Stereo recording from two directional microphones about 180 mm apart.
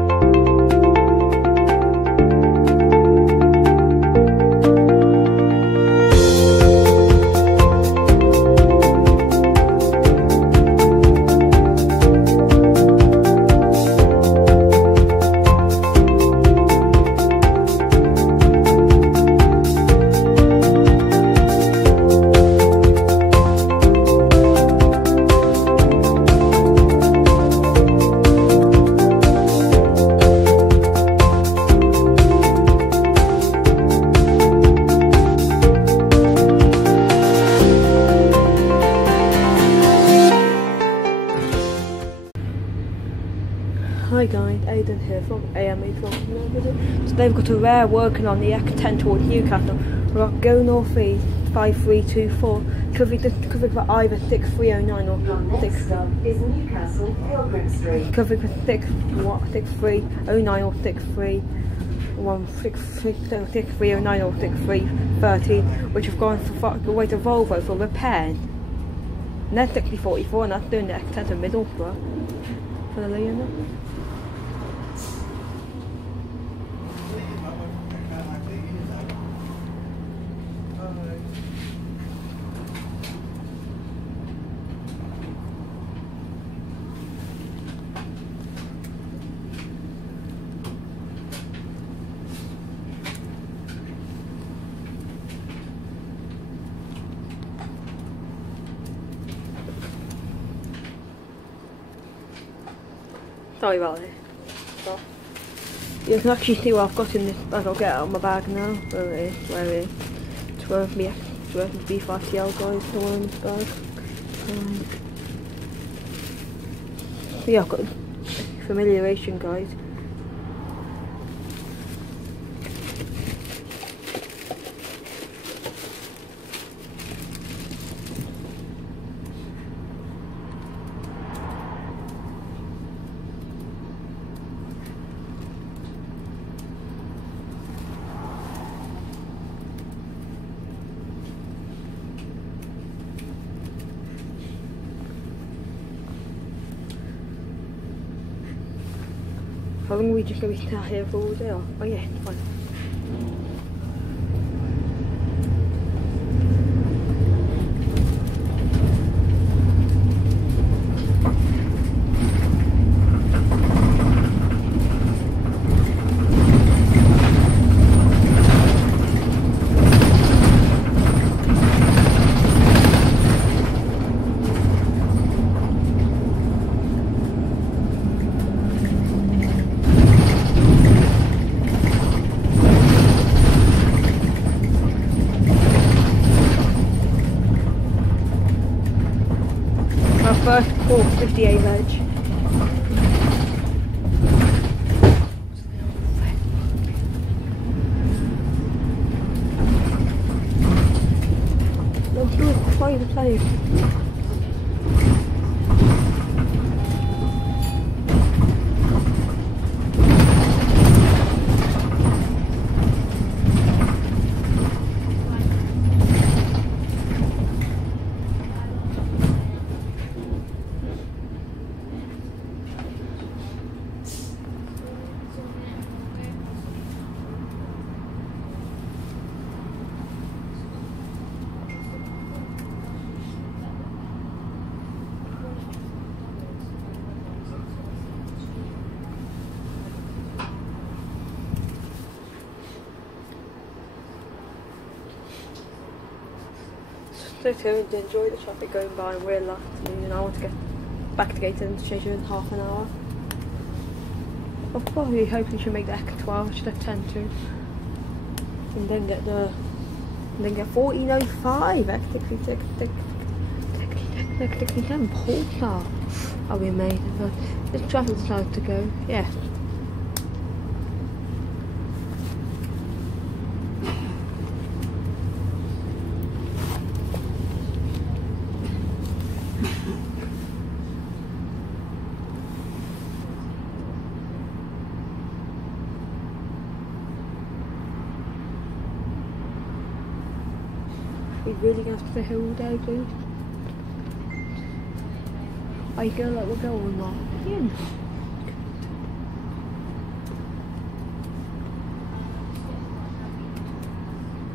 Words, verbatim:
Hi guys, Aidan here from A M E Vlog. Today we've got a rare working on the Echo ten toward Newcastle. We've got Go North East five three two four, covered, covered for either six three oh nine or six. Next stop is Newcastle Pilgrim Street. Covered for six three oh nine or six three one six three oh nine or six three thirteen, which have gone for the way to Volvo for repair. And that's sixty forty-four, and that's doing the Echo ten to Middlesbrough for the Leona. Sorry about this. Oh. You can actually see what I've got in this bag. I'll get it out of my bag now. Where it is, where it is. It's worth me, it's worth me B five T L guys, the one in this bag. Um, yeah, I've got familiarization guys. How long are we just going to be sat here for all day? Oh yeah, it's fine. First four fifty-eight ledge. No, he was quite a player. So to enjoy the traffic going by, and we're left and I want to get back to Gateshead to change in half an hour. I'll probably hopefully should make the Echo twelve, I should have ten to. And then get the and then get fourteen oh five technically technically ten Polestar. I'll be amazing, but this traffic's allowed to go. Yeah. We really gonna have to stay here all day, dude. Are you gonna let me go or not? Yeah.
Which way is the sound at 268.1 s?
5° left (ahead or behind).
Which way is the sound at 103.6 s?
10° left (ahead or behind).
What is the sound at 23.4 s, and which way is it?
Music, centre (ahead or behind).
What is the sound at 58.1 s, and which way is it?
Speech, 10° left (ahead or behind).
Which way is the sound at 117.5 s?
10° left (ahead or behind).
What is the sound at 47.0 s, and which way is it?
Speech, centre (ahead or behind).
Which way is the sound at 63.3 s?
10° left (ahead or behind).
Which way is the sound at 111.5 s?
5° right (ahead or behind).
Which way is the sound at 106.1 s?
15° left (ahead or behind).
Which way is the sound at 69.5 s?
10° left (ahead or behind).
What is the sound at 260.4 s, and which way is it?
Speech, 15° left (ahead or behind).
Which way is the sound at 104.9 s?
30° left (ahead or behind).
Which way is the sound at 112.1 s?
10° left (ahead or behind).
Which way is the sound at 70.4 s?
10° left (ahead or behind).